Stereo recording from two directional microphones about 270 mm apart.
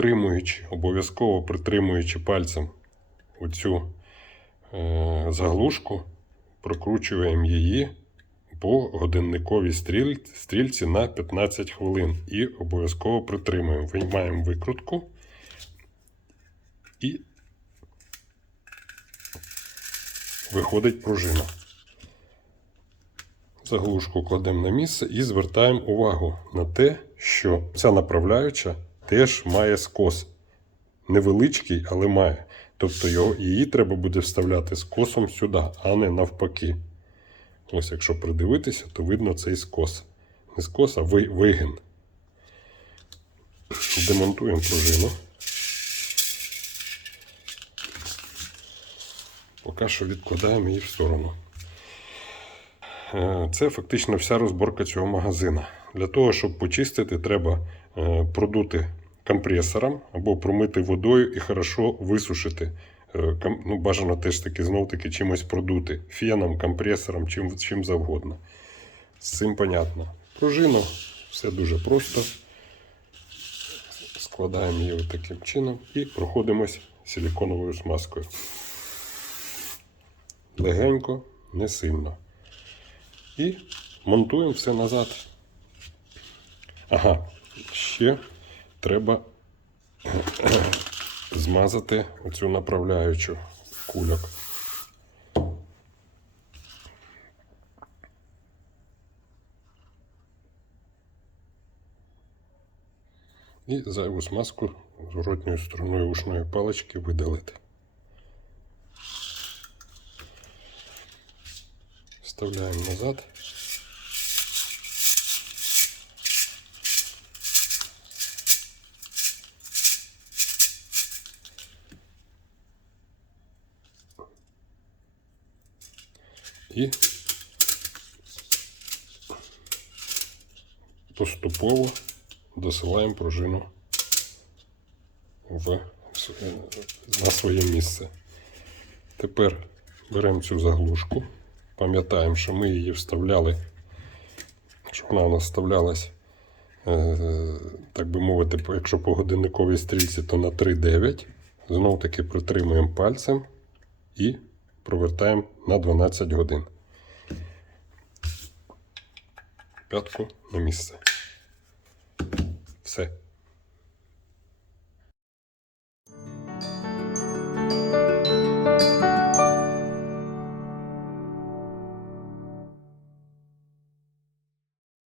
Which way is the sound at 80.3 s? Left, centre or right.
Centre.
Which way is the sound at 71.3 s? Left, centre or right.
Right.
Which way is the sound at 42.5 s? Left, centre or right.
Centre.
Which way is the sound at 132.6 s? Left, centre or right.
Right.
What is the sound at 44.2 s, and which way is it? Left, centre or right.
Speech, centre.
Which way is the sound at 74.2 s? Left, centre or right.
Centre.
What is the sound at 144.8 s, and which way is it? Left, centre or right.
Speech, right.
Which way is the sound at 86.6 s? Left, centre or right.
Right.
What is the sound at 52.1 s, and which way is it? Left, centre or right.
Snort, centre.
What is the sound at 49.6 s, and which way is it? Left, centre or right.
Speech, right.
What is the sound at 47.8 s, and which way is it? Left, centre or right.
Typing, centre.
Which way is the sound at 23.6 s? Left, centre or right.
Centre.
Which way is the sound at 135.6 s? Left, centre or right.
Right.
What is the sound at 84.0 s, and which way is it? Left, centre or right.
Speech, right.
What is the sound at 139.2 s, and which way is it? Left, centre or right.
Speech, right.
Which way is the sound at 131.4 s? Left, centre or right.
Right.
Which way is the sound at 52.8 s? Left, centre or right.
Centre.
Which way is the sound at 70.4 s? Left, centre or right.
Right.